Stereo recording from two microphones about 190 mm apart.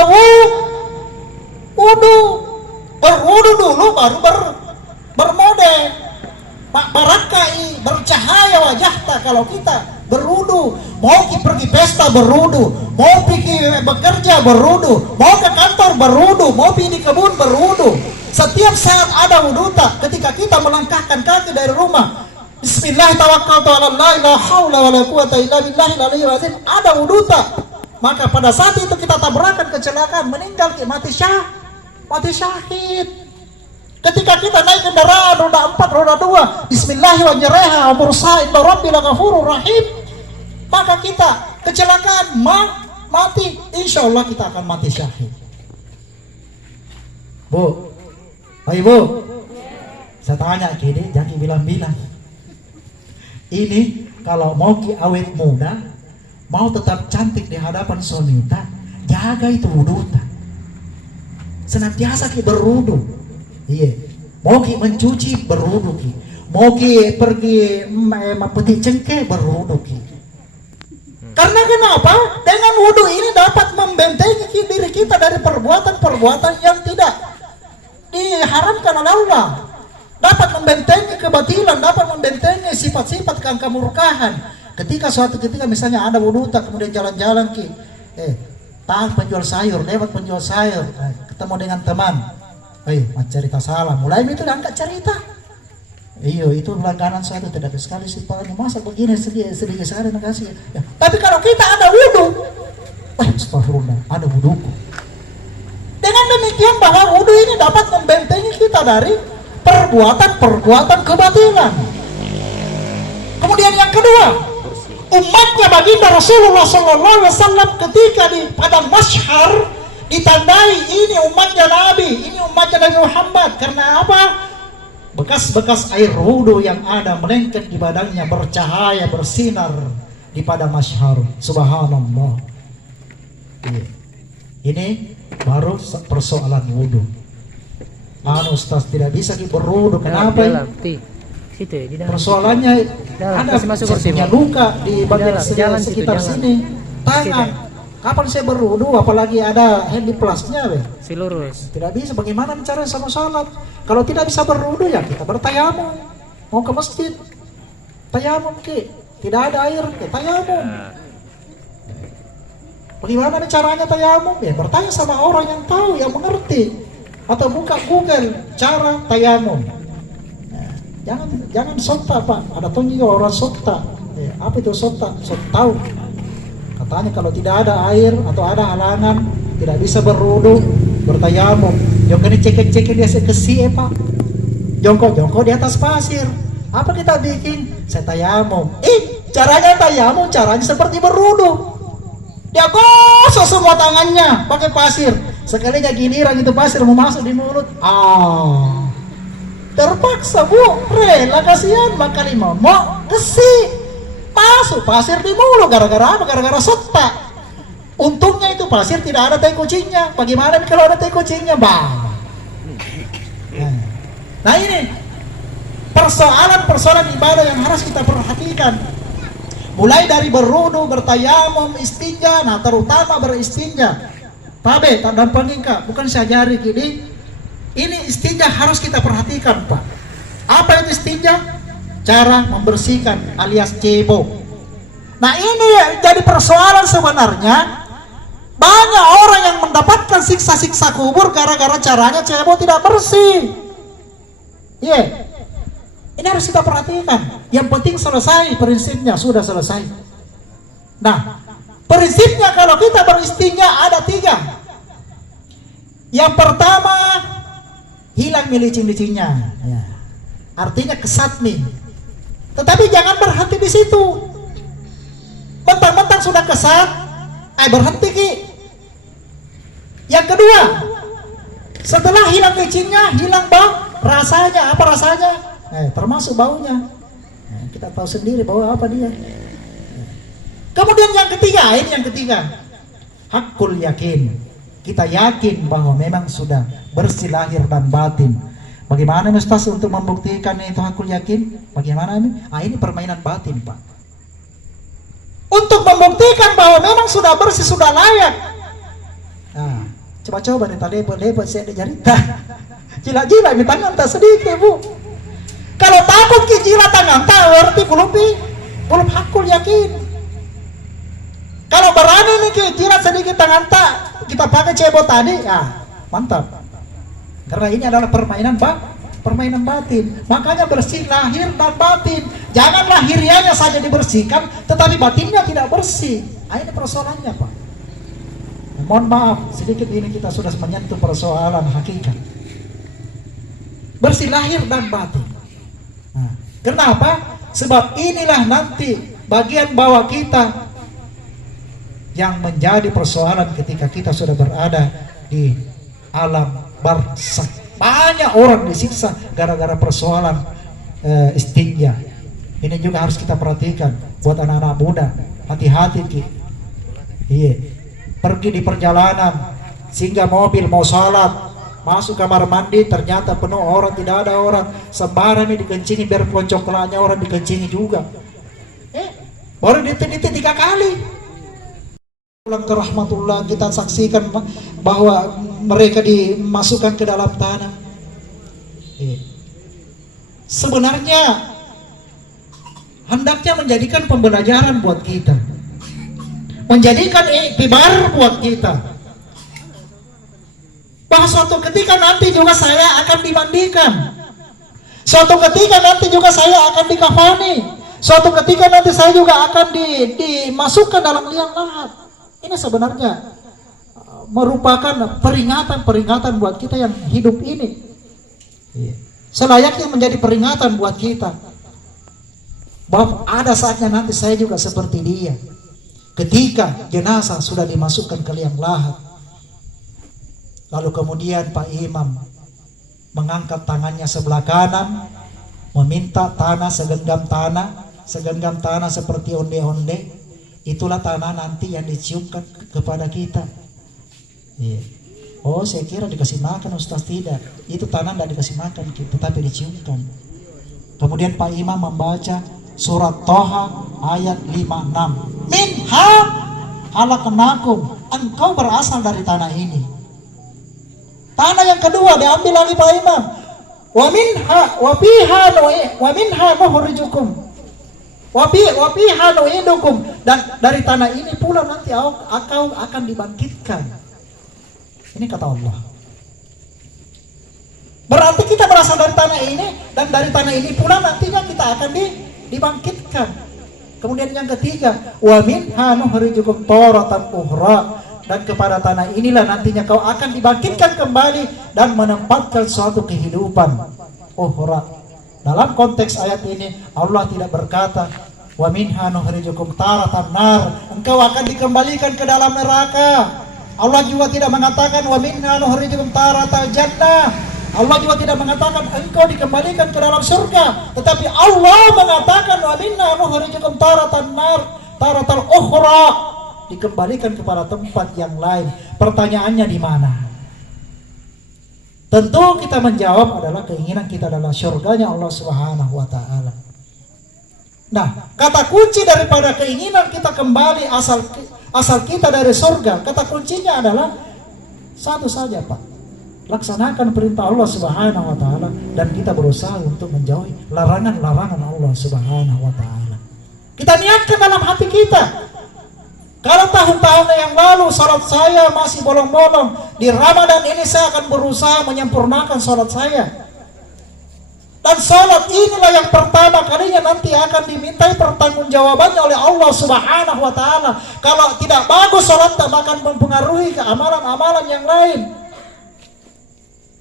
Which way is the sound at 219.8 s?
35° left (ahead or behind).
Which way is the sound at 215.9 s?
40° left (ahead or behind).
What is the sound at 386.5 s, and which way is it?
A woman's voice, 75° left (ahead or behind).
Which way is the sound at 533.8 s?
40° left (ahead or behind).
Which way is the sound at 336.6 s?
35° left (ahead or behind).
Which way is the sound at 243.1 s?
10° left (ahead or behind).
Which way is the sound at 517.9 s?
35° left (ahead or behind).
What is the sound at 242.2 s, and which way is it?
Speech, 10° right (ahead or behind).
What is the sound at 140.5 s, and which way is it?
Speech, 15° right (ahead or behind).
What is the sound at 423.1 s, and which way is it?
A man's voice, 40° left (ahead or behind).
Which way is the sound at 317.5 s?
40° left (ahead or behind).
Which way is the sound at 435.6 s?
40° left (ahead or behind).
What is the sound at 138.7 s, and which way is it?
A man's voice, 35° left (ahead or behind).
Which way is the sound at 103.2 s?
35° left (ahead or behind).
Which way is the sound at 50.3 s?
35° left (ahead or behind).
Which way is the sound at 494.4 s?
45° left (ahead or behind).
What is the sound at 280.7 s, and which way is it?
A man's voice, 40° left (ahead or behind).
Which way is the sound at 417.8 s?
35° left (ahead or behind).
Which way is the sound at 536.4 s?
40° left (ahead or behind).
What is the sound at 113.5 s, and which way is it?
A man's voice, 40° left (ahead or behind).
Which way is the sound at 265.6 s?
35° left (ahead or behind).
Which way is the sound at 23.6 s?
35° left (ahead or behind).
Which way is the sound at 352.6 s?
35° left (ahead or behind).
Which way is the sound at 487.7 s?
35° left (ahead or behind).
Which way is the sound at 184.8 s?
40° left (ahead or behind).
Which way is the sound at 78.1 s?
35° left (ahead or behind).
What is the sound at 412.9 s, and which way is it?
A woman's voice, 35° left (ahead or behind).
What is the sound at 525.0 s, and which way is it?
A man's voice, 40° left (ahead or behind).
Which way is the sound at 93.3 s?
35° left (ahead or behind).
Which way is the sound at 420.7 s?
40° left (ahead or behind).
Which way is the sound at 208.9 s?
40° left (ahead or behind).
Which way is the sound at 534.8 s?
40° left (ahead or behind).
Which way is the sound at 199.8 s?
40° left (ahead or behind).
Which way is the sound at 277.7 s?
45° left (ahead or behind).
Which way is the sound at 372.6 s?
35° left (ahead or behind).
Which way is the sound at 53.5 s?
40° left (ahead or behind).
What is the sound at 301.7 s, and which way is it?
Speech, 35° left (ahead or behind).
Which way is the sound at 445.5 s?
40° left (ahead or behind).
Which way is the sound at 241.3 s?
Centre (ahead or behind).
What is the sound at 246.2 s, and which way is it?
A woman's voice, 30° left (ahead or behind).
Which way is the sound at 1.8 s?
30° left (ahead or behind).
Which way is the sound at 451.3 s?
40° left (ahead or behind).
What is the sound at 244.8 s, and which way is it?
Speech, 25° left (ahead or behind).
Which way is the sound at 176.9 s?
30° left (ahead or behind).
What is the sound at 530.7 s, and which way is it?
A man's voice, 40° left (ahead or behind).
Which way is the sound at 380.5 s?
40° left (ahead or behind).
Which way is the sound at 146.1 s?
30° left (ahead or behind).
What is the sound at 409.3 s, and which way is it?
A man's voice, 25° left (ahead or behind).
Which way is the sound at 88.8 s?
40° left (ahead or behind).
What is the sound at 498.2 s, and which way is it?
Speech, 40° left (ahead or behind).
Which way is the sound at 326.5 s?
35° left (ahead or behind).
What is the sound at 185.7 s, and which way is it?
A man's voice, 40° left (ahead or behind).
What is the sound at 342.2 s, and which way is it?
A woman's voice, 35° left (ahead or behind).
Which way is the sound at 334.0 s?
30° left (ahead or behind).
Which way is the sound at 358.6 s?
35° left (ahead or behind).